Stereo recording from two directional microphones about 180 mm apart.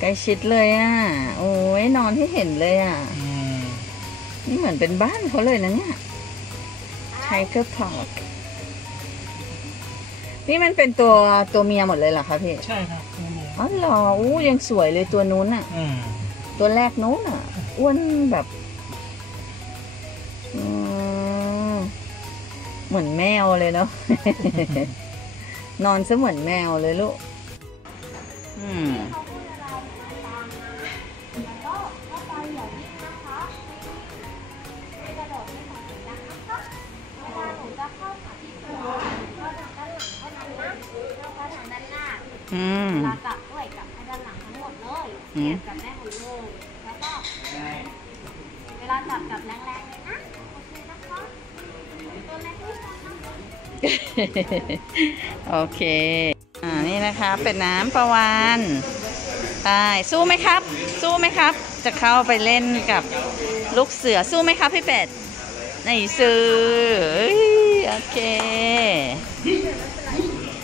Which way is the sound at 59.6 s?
5° right (ahead or behind).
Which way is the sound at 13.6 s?
35° left (ahead or behind).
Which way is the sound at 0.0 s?
35° left (ahead or behind).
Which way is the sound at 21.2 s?
35° left (ahead or behind).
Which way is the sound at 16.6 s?
35° left (ahead or behind).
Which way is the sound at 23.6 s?
40° left (ahead or behind).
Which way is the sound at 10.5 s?
35° left (ahead or behind).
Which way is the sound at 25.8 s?
40° left (ahead or behind).